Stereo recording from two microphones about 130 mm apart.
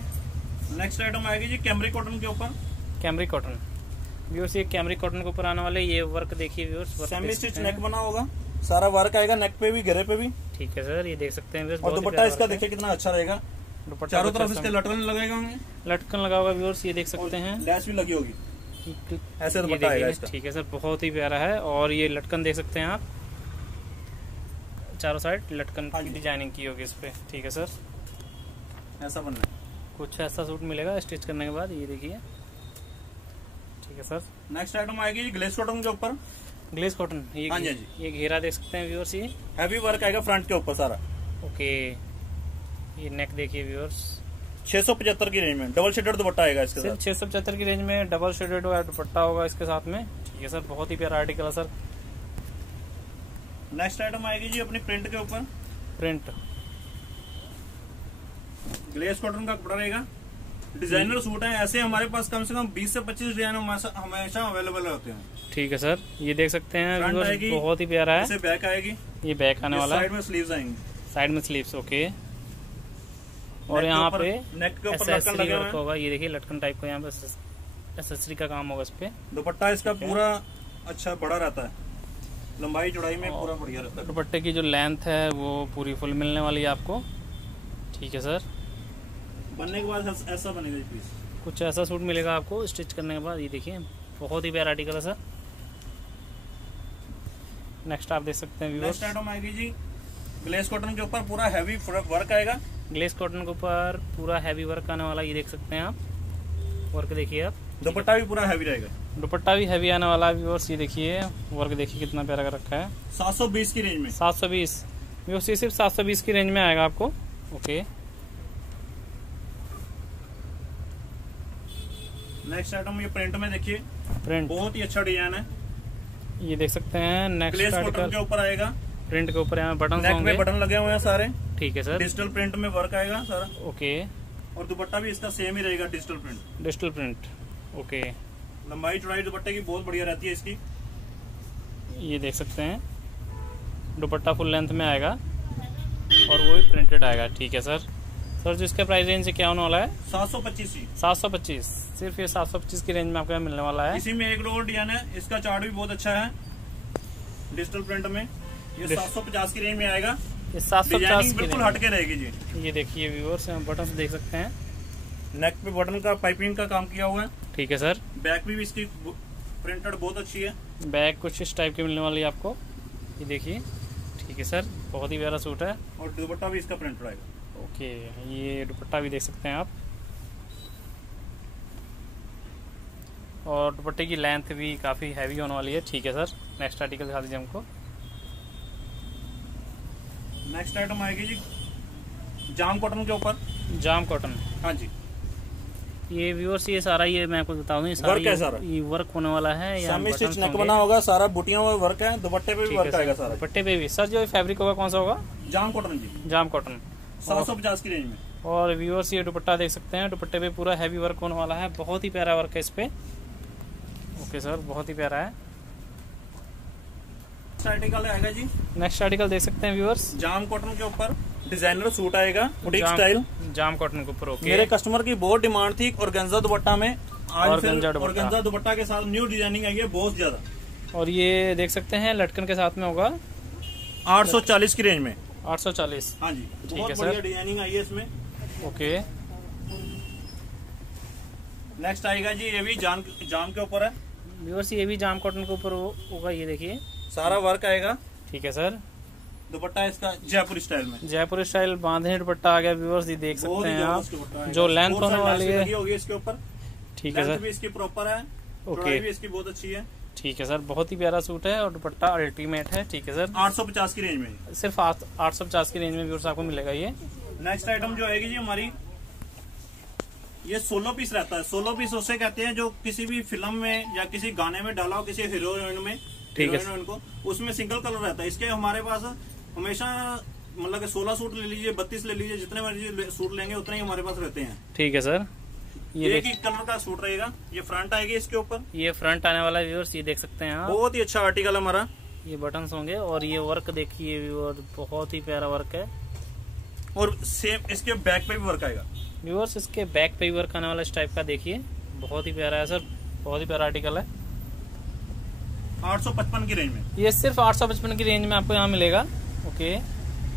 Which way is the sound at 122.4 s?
5° right (ahead or behind).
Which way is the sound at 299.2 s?
5° right (ahead or behind).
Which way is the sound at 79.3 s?
10° left (ahead or behind).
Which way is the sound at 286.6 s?
5° left (ahead or behind).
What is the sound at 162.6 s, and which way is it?
Speech, 5° right (ahead or behind).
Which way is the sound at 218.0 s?
15° left (ahead or behind).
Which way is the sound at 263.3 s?
10° right (ahead or behind).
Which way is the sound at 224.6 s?
20° left (ahead or behind).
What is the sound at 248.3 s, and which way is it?
Speech, 15° right (ahead or behind).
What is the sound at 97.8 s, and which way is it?
Speech, 5° right (ahead or behind).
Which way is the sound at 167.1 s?
Centre (ahead or behind).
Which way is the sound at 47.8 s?
20° right (ahead or behind).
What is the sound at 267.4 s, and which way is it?
A man's voice, 15° left (ahead or behind).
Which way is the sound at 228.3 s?
65° right (ahead or behind).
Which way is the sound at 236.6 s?
5° right (ahead or behind).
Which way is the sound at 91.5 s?
10° right (ahead or behind).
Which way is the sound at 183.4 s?
5° right (ahead or behind).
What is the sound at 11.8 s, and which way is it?
Speech, 25° left (ahead or behind).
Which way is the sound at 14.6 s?
Centre (ahead or behind).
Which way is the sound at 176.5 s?
15° left (ahead or behind).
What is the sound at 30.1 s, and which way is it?
Speech, 10° right (ahead or behind).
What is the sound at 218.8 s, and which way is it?
Speech, centre (ahead or behind).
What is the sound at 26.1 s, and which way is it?
Speech, 10° right (ahead or behind).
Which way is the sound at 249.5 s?
5° left (ahead or behind).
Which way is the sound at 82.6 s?
5° left (ahead or behind).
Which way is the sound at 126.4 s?
10° right (ahead or behind).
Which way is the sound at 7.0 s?
15° left (ahead or behind).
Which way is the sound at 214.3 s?
5° left (ahead or behind).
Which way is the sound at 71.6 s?
Centre (ahead or behind).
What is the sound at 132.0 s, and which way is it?
Speech, 10° left (ahead or behind).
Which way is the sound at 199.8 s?
25° left (ahead or behind).